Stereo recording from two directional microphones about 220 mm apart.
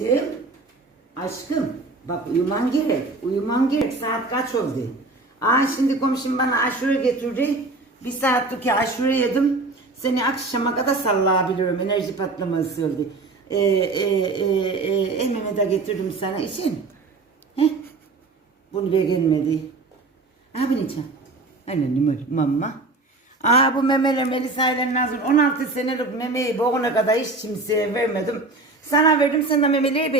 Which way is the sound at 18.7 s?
20° left (ahead or behind).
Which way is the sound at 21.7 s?
35° left (ahead or behind).